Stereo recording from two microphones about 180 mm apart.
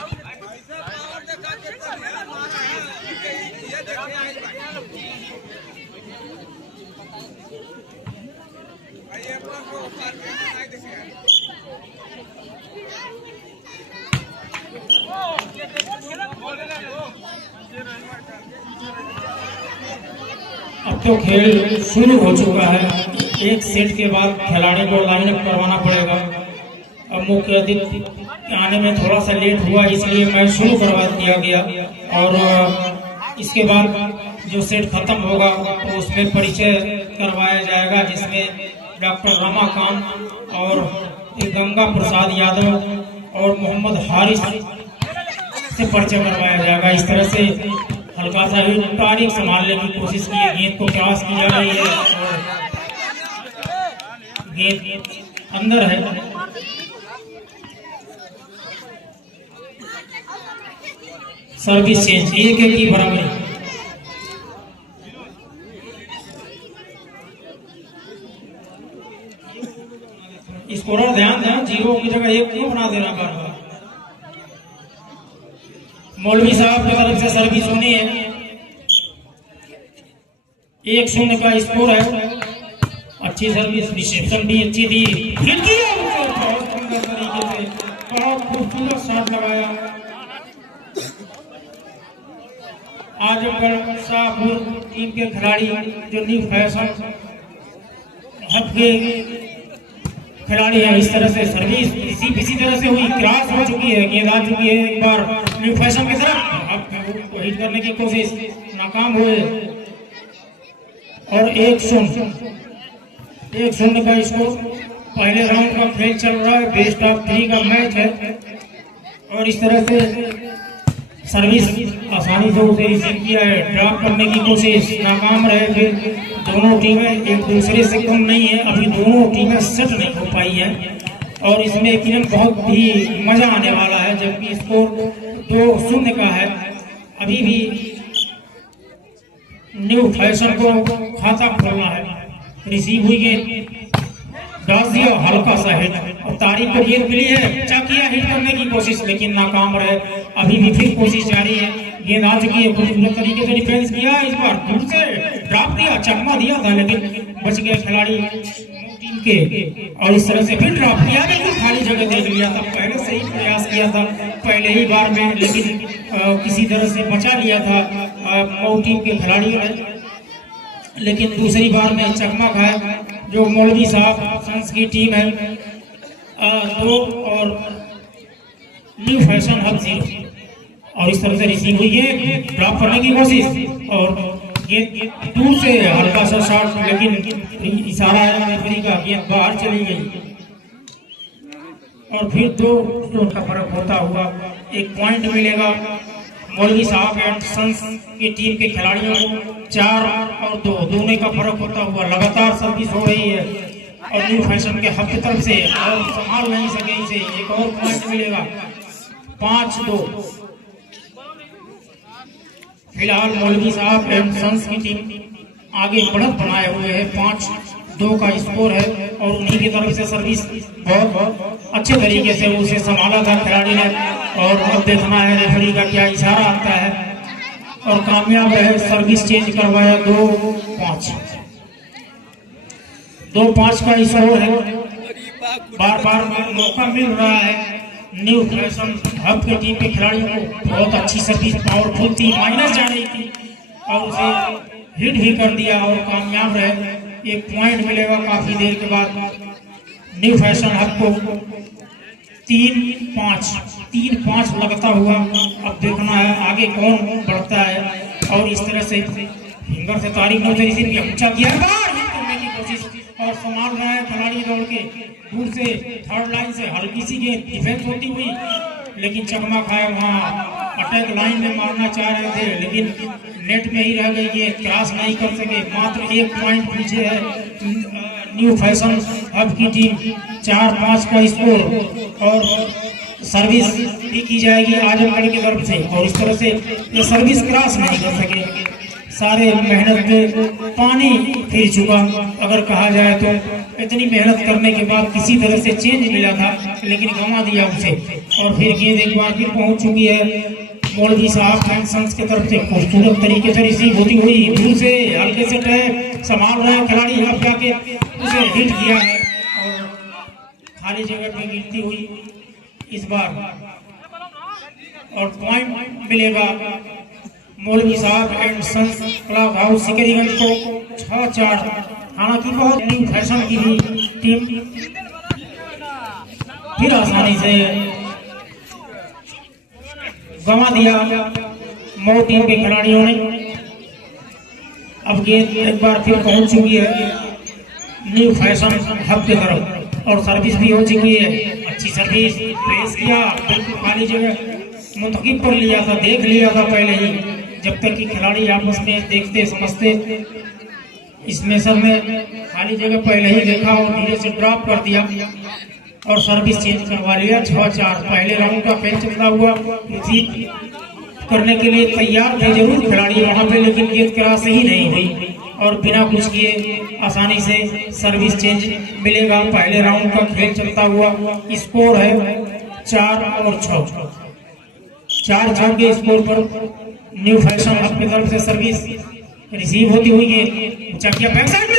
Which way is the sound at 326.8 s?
60° right (ahead or behind).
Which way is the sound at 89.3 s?
40° right (ahead or behind).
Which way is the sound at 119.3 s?
60° right (ahead or behind).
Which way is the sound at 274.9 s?
45° right (ahead or behind).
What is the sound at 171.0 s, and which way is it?
A man's voice, 60° right (ahead or behind).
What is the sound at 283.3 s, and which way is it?
A man's voice, 60° right (ahead or behind).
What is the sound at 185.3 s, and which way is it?
Mantra, 50° right (ahead or behind).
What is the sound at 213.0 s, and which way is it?
A man's voice, 55° right (ahead or behind).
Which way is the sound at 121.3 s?
60° right (ahead or behind).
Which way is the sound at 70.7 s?
40° right (ahead or behind).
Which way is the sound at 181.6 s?
55° right (ahead or behind).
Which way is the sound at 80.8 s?
40° right (ahead or behind).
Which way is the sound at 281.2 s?
45° right (ahead or behind).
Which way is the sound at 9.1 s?
35° right (ahead or behind).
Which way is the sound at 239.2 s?
55° right (ahead or behind).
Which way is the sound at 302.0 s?
65° right (ahead or behind).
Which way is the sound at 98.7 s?
50° right (ahead or behind).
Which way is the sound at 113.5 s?
55° right (ahead or behind).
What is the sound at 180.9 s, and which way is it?
Mantra, 55° right (ahead or behind).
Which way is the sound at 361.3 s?
60° right (ahead or behind).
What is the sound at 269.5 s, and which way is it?
A man's voice, 55° right (ahead or behind).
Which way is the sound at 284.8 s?
50° right (ahead or behind).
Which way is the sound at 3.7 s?
40° right (ahead or behind).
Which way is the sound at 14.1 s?
10° right (ahead or behind).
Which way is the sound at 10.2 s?
20° right (ahead or behind).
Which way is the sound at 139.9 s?
55° right (ahead or behind).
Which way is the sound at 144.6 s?
55° right (ahead or behind).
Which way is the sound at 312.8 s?
55° right (ahead or behind).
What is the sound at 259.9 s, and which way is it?
A man's voice, 50° right (ahead or behind).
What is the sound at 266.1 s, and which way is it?
A man's voice, 50° right (ahead or behind).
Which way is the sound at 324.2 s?
60° right (ahead or behind).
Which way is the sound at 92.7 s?
35° right (ahead or behind).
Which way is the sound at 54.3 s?
35° right (ahead or behind).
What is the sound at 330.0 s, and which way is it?
A man's voice, 55° right (ahead or behind).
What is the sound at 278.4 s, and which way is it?
A man's voice, 55° right (ahead or behind).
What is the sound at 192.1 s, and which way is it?
A man's voice, 55° right (ahead or behind).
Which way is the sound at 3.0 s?
20° right (ahead or behind).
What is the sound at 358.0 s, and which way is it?
Speech, 55° right (ahead or behind).